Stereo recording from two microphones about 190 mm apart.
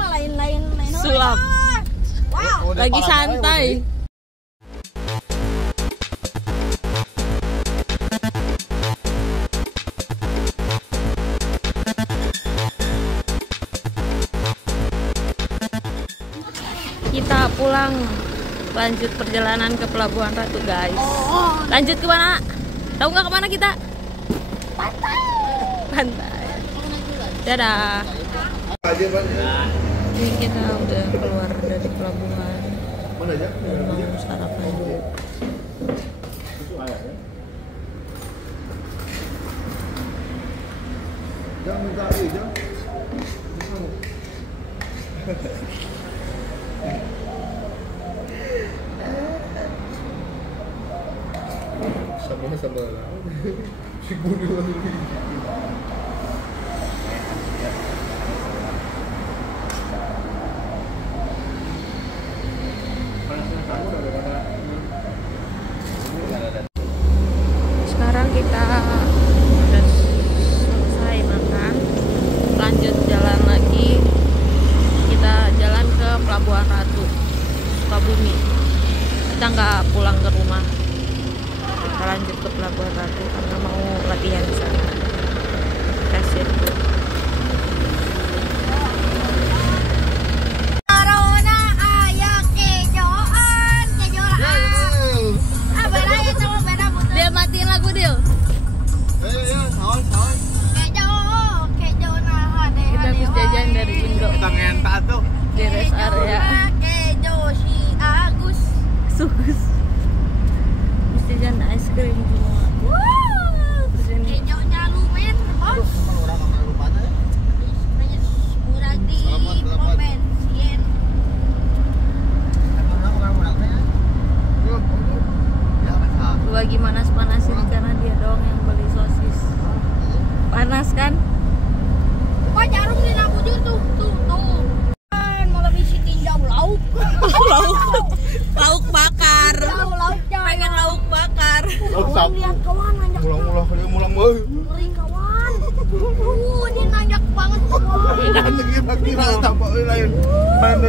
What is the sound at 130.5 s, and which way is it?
Vehicle, 10° right (ahead or behind).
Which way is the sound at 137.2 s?
45° right (ahead or behind).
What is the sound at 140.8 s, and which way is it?
Vehicle, 60° right (ahead or behind).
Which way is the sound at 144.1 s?
30° left (ahead or behind).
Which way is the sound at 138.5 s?
55° right (ahead or behind).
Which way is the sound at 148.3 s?
40° left (ahead or behind).